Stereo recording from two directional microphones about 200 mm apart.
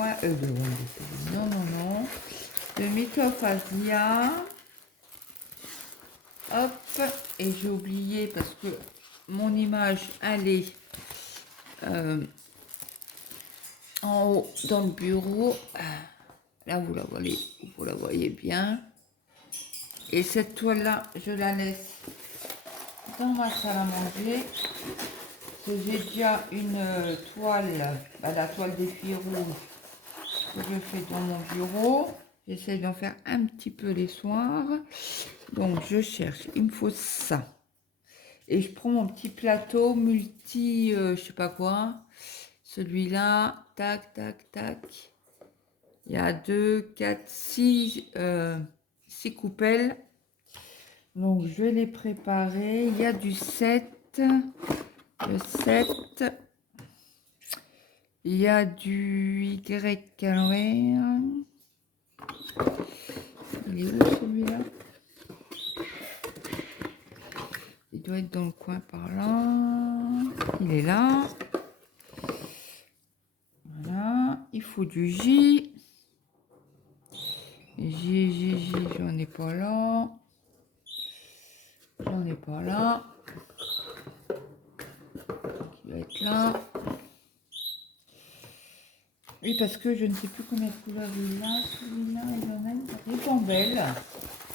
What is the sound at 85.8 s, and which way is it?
Rodents, 40° left (ahead or behind).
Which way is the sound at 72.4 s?
40° left (ahead or behind).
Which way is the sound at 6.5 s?
45° left (ahead or behind).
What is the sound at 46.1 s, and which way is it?
Speech, 60° left (ahead or behind).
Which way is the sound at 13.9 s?
50° left (ahead or behind).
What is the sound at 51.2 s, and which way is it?
Speech, 35° left (ahead or behind).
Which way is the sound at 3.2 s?
50° left (ahead or behind).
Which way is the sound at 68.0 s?
50° left (ahead or behind).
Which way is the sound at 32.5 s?
45° left (ahead or behind).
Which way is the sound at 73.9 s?
30° left (ahead or behind).